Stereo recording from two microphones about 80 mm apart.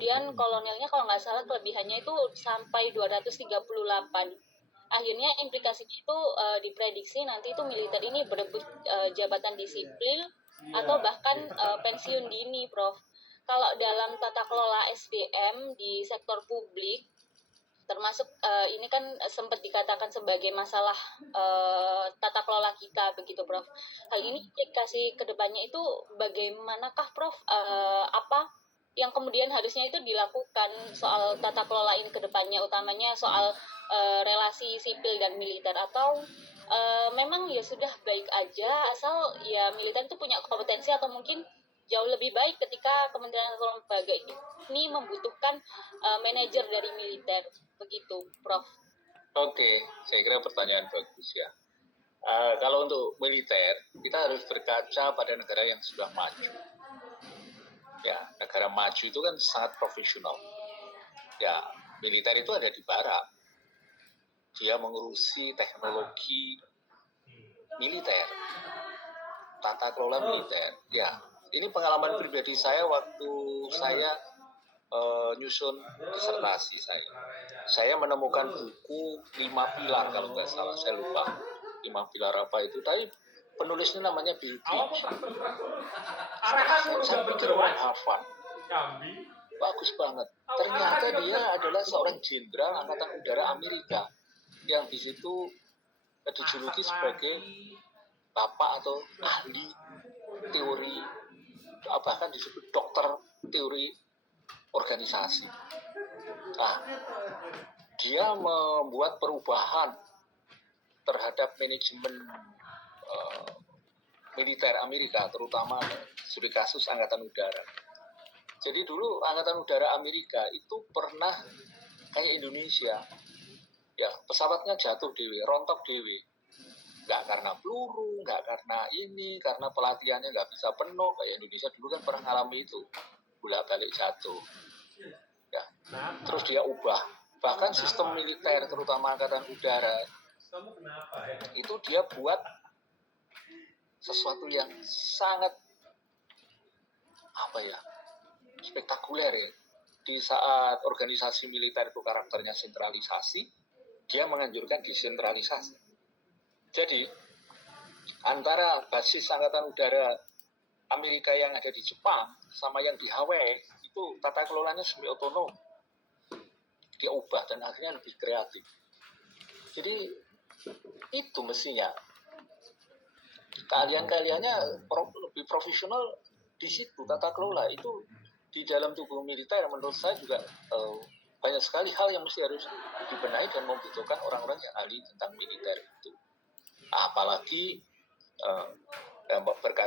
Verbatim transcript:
Kemudian kolonelnya kalau nggak salah kelebihannya itu sampai dua ratus tiga puluh delapan. Akhirnya implikasinya itu uh, diprediksi nanti itu militer ini berebut uh, jabatan di sipil atau bahkan uh, pensiun dini, Prof. Kalau dalam tata kelola S D M di sektor publik, termasuk uh, ini kan sempat dikatakan sebagai masalah uh, tata kelola kita, begitu, Prof. Hal ini implikasi kedepannya itu bagaimanakah, Prof? Uh, apa yang kemudian harusnya itu dilakukan soal tata kelola ini kedepannya, utamanya soal Uh, relasi sipil dan militer, atau uh, memang ya sudah baik aja asal ya militer itu punya kompetensi, atau mungkin jauh lebih baik ketika kementerian atau lembaga ini membutuhkan uh, manajer dari militer, begitu, Prof. Oke, saya kira pertanyaan bagus ya. Uh, kalau untuk militer kita harus berkaca pada negara yang sudah maju. Ya, negara maju itu kan sangat profesional. Ya, militer itu ada di barak. Dia mengurusi teknologi militer, tata kelola militer. Ya, ini pengalaman pribadi saya waktu saya uh, nyusun disertasi saya. Saya menemukan buku lima pilar kalau nggak salah, saya lupa lima pilar apa itu. Tapi penulisnya namanya Bill Bridge. Saya pikir orang Harvard. Bagus banget. Ternyata dia adalah seorang jenderal Angkatan Udara Amerika yang di situ dijuluki sebagai bapak atau ahli teori, bahkan disebut dokter teori organisasi. Nah, dia membuat perubahan terhadap manajemen uh, militer Amerika, terutama studi kasus Angkatan Udara. Jadi dulu Angkatan Udara Amerika itu pernah kayak Indonesia. Ya, pesawatnya jatuh dewe, rontok dewe. Nggak karena peluru, nggak karena ini, karena pelatihannya nggak bisa penuh. Kayak Indonesia dulu kan pernah ngalami itu. Bolak-balik jatuh. Ya. Terus dia ubah. Bahkan sistem militer, terutama Angkatan Udara, itu dia buat sesuatu yang sangat, apa ya, spektakuler ya. Di saat organisasi militer itu karakternya sentralisasi, dia menganjurkan desentralisasi. Jadi, antara basis Angkatan Udara Amerika yang ada di Jepang sama yang di Hawaii, itu tata kelolanya semi otonom. Dia ubah dan akhirnya lebih kreatif. Jadi, itu mestinya. Keahlian-keahliannya lebih profesional di situ, tata kelola. Itu di dalam tubuh militer menurut saya juga uh, banyak sekali hal yang mesti harus dibenahi dan membutuhkan orang-orang yang ahli tentang militer itu. Apalagi uh, berkaitan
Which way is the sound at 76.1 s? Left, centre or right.
Right.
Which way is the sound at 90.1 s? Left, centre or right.
Right.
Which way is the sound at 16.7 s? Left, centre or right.
Left.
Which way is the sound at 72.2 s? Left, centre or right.
Right.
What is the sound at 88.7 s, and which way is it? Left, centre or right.
Speech, right.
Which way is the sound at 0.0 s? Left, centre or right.
Left.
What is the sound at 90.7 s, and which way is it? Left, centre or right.
Speech, right.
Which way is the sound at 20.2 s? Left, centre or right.
Left.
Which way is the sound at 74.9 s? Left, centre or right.
Left.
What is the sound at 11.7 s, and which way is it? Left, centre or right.
Speech, left.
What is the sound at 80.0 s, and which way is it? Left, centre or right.
A man's voice, right.